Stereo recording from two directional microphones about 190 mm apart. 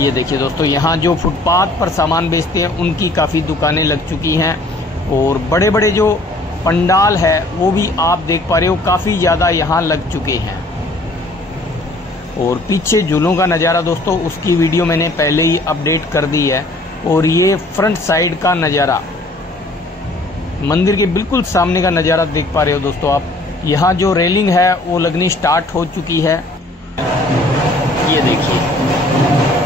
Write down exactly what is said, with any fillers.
ये देखिए दोस्तों, यहाँ जो फुटपाथ पर सामान बेचते हैं उनकी काफ़ी दुकानें लग चुकी हैं और बड़े बड़े जो पंडाल है वो भी आप देख पा रहे हो काफ़ी ज़्यादा यहाँ लग चुके हैं। और पीछे झूलों का नज़ारा दोस्तों, उसकी वीडियो मैंने पहले ही अपडेट कर दी है। और ये फ्रंट साइड का नज़ारा, मंदिर के बिल्कुल सामने का नज़ारा देख पा रहे हो दोस्तों आप। यहाँ जो रेलिंग है वो लगनी स्टार्ट हो चुकी है, ये देखिए।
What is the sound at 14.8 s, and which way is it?
Speech, 15° left (ahead or behind).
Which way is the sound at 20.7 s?
15° left (ahead or behind).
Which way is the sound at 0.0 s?
20° left (ahead or behind).